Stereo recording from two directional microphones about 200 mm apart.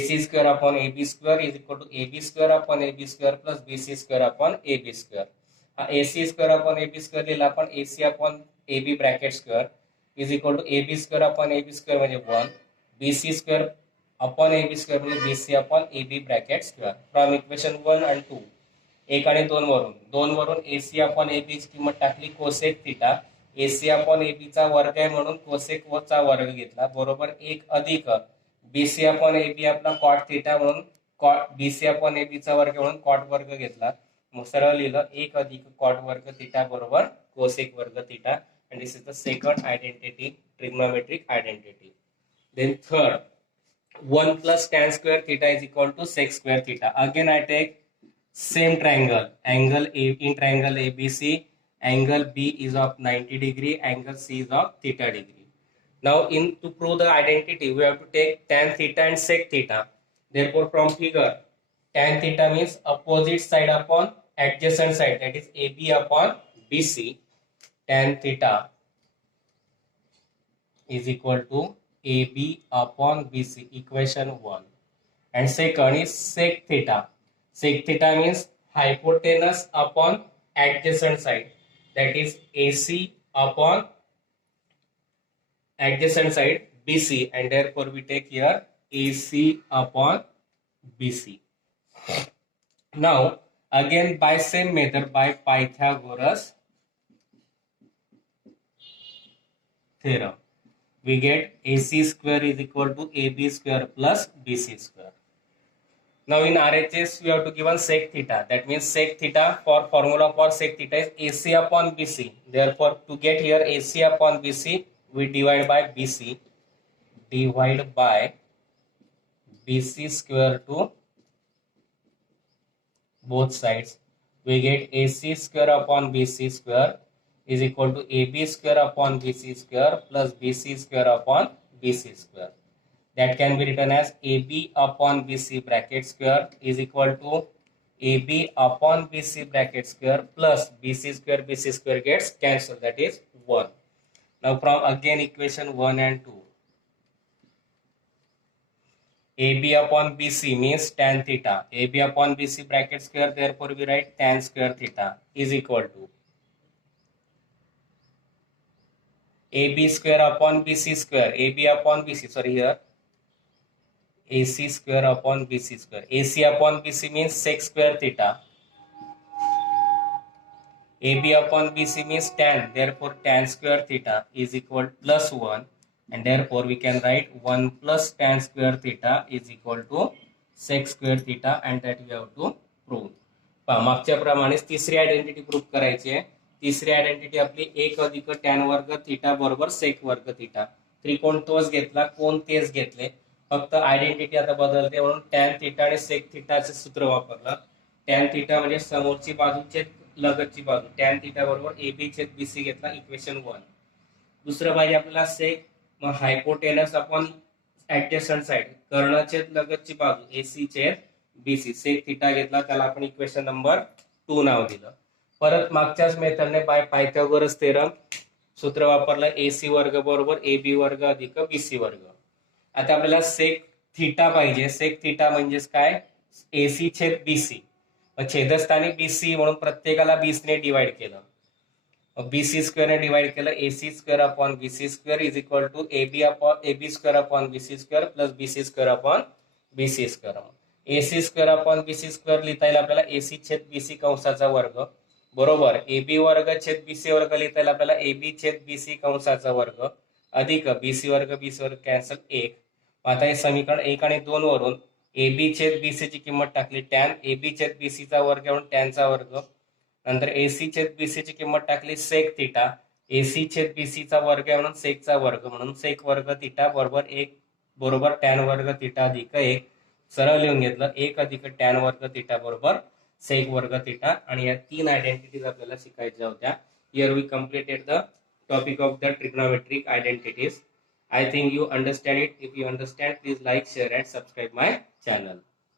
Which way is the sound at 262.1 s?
30° left (ahead or behind).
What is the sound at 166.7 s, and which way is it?
Speech, 30° left (ahead or behind).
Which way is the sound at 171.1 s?
30° left (ahead or behind).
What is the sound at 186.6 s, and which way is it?
Speech, 30° left (ahead or behind).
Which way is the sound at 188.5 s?
25° left (ahead or behind).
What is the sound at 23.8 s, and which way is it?
A man's voice, 30° left (ahead or behind).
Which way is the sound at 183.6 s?
25° left (ahead or behind).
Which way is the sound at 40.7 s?
30° left (ahead or behind).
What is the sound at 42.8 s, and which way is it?
Speech, 55° left (ahead or behind).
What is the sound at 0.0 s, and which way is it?
Speech, 35° left (ahead or behind).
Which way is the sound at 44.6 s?
55° left (ahead or behind).